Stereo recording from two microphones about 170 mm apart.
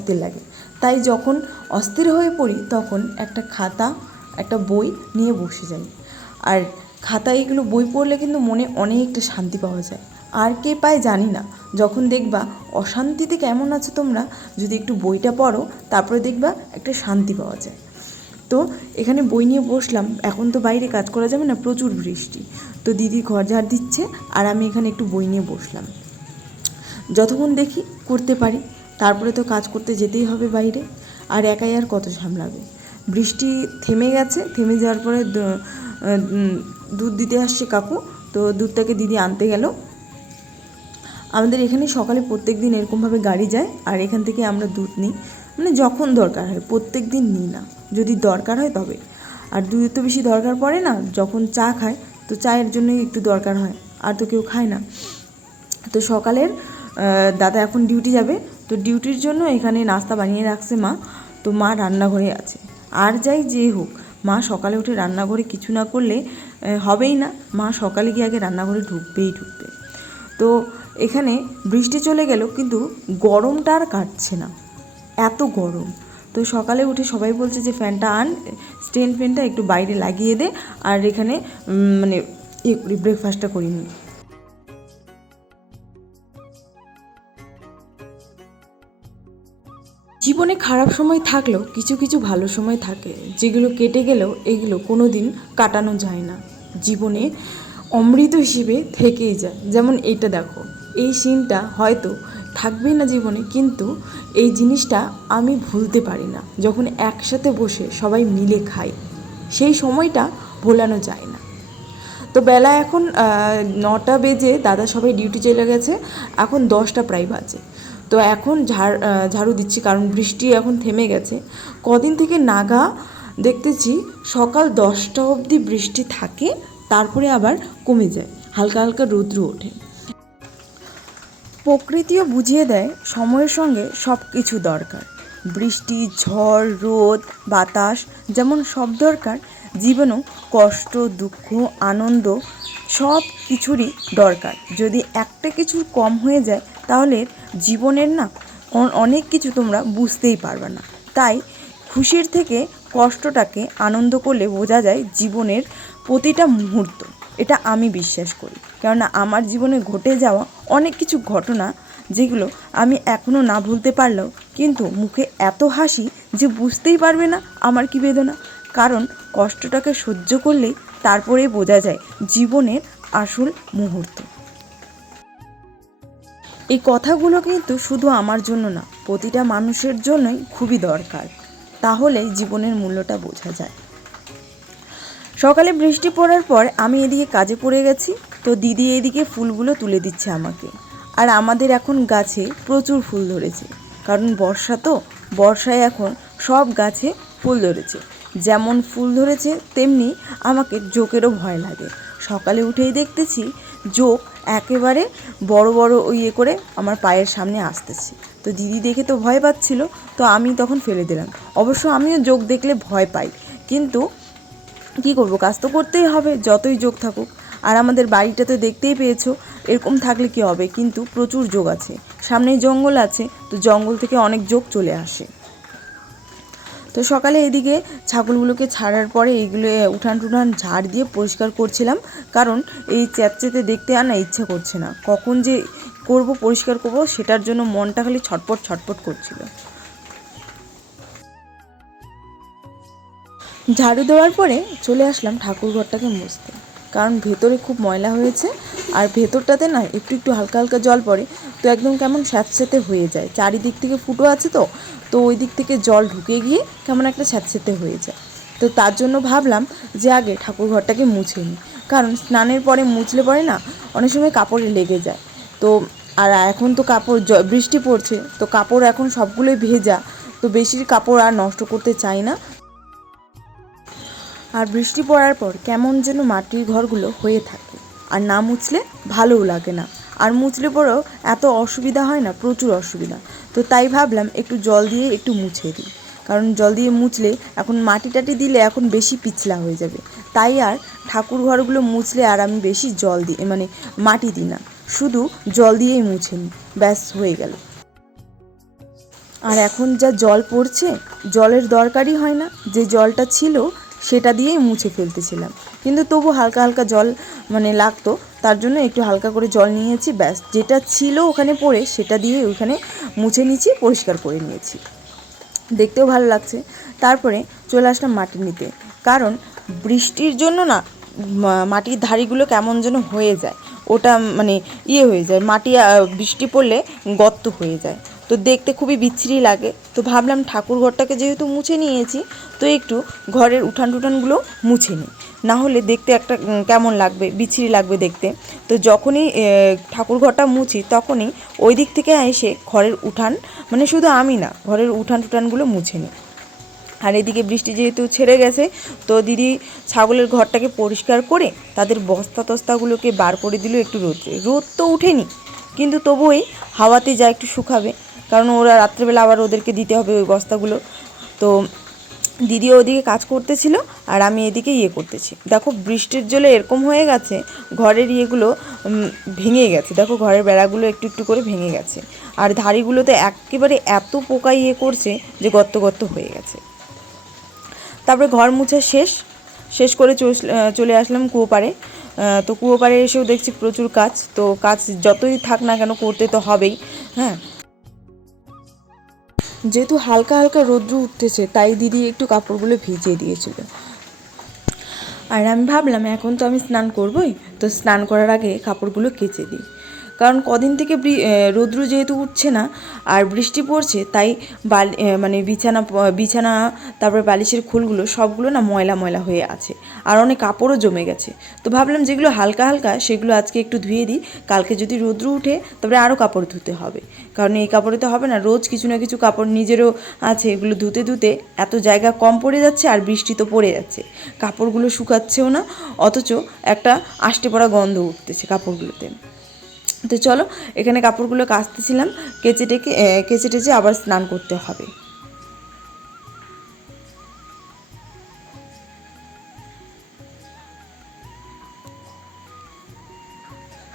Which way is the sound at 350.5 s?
10° right (ahead or behind).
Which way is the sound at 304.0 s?
20° right (ahead or behind).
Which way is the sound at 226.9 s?
15° right (ahead or behind).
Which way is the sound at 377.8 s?
10° right (ahead or behind).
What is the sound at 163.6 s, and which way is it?
Speech, 10° right (ahead or behind).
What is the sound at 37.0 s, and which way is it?
A woman's voice, 20° right (ahead or behind).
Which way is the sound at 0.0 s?
20° right (ahead or behind).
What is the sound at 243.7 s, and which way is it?
Speech, 30° right (ahead or behind).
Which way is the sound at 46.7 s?
15° right (ahead or behind).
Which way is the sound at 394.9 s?
20° right (ahead or behind).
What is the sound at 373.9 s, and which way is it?
Speech, 10° right (ahead or behind).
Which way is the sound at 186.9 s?
15° right (ahead or behind).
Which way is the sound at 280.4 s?
15° right (ahead or behind).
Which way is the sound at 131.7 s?
20° right (ahead or behind).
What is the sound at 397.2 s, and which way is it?
Speech, 5° right (ahead or behind).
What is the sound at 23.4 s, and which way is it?
A woman's voice, 15° right (ahead or behind).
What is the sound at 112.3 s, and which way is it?
A woman's voice, 25° right (ahead or behind).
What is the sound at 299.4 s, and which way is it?
Speech, 25° right (ahead or behind).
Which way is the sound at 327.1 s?
5° right (ahead or behind).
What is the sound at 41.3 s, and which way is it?
A woman's voice, 20° right (ahead or behind).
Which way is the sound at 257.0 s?
25° right (ahead or behind).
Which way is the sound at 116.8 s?
25° right (ahead or behind).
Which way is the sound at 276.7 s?
30° right (ahead or behind).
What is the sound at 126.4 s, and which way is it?
A woman's voice, 30° right (ahead or behind).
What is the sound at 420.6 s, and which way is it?
Speech, 5° right (ahead or behind).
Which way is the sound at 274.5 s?
20° right (ahead or behind).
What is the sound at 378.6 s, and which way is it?
Speech, 10° right (ahead or behind).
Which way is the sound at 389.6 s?
25° right (ahead or behind).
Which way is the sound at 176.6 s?
25° right (ahead or behind).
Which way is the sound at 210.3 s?
15° right (ahead or behind).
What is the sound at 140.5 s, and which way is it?
A child's voice, 15° right (ahead or behind).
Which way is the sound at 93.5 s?
25° right (ahead or behind).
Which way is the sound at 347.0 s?
10° right (ahead or behind).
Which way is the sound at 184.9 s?
10° right (ahead or behind).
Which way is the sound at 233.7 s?
15° right (ahead or behind).